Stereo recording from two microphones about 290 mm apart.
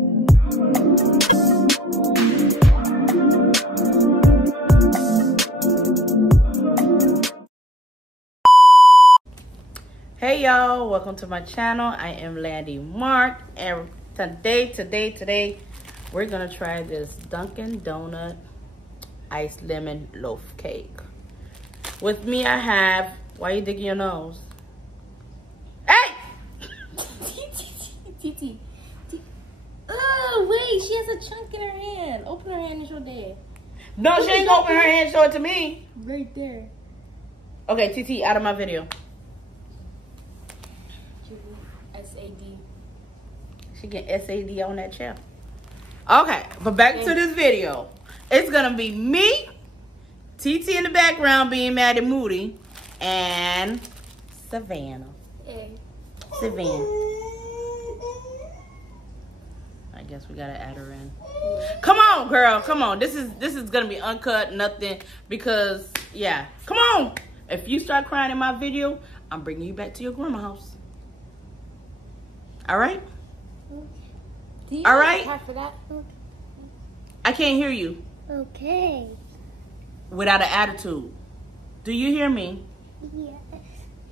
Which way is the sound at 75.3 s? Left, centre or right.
Centre.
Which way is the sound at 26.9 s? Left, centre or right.
Centre.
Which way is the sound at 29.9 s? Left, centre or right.
Centre.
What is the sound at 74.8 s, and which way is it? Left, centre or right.
A woman's voice, centre.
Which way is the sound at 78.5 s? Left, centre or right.
Right.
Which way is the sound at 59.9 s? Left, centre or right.
Centre.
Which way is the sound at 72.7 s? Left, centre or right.
Centre.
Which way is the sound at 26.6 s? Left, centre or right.
Centre.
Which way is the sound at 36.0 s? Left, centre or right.
Centre.